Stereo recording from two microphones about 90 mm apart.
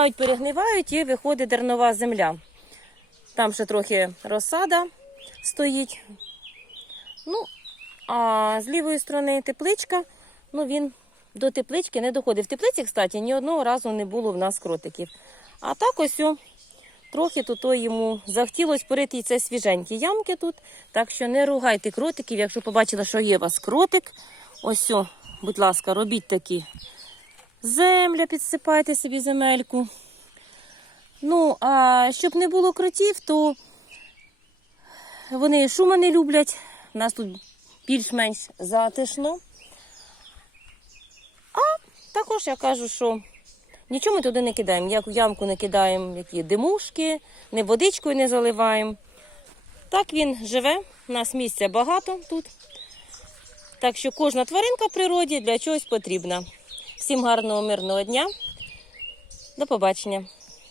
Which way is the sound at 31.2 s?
50° right (ahead or behind).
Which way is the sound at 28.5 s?
30° right (ahead or behind).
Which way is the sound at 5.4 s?
30° right (ahead or behind).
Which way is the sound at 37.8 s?
10° left (ahead or behind).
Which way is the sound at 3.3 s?
35° right (ahead or behind).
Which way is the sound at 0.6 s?
20° right (ahead or behind).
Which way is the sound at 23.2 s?
55° right (ahead or behind).